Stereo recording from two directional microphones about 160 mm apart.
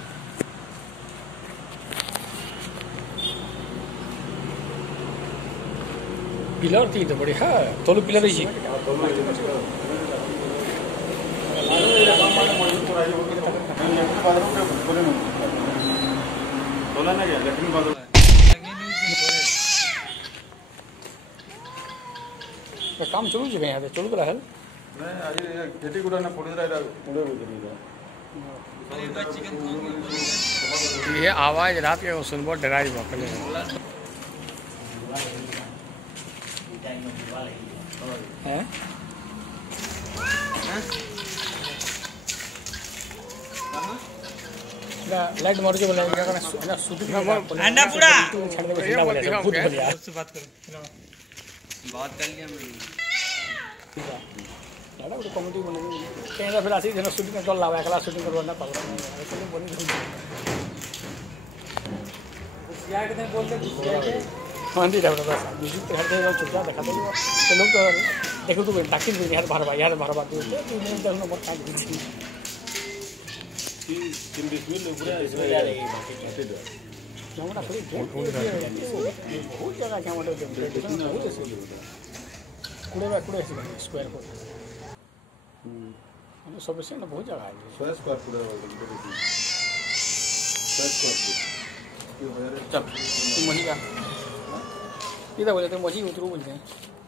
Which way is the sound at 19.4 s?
Centre (ahead or behind).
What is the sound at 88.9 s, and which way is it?
Cat, centre (ahead or behind).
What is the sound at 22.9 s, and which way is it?
Speech, 50° right (ahead or behind).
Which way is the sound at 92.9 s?
Centre (ahead or behind).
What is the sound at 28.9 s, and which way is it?
Speech, centre (ahead or behind).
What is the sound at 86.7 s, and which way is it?
Speech, 30° right (ahead or behind).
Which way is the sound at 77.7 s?
Centre (ahead or behind).